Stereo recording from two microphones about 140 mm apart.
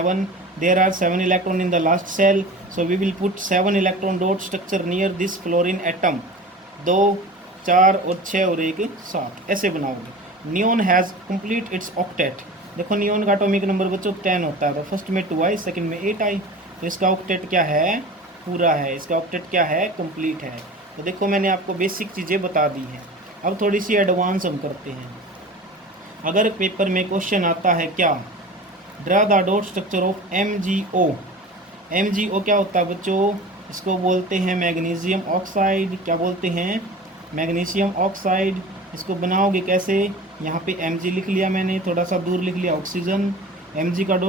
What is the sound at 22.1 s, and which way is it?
Speech, 90° right.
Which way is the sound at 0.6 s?
70° right (ahead or behind).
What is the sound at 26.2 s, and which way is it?
Speech, 70° right (ahead or behind).